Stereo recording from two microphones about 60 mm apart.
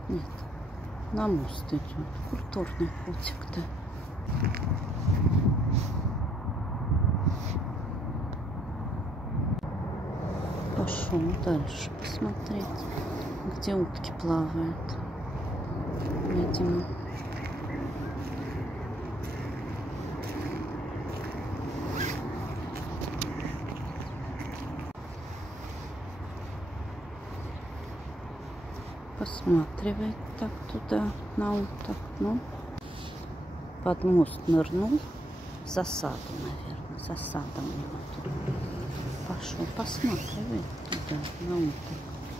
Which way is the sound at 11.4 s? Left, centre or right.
Centre.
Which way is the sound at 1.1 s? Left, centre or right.
Centre.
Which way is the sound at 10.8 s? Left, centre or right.
Left.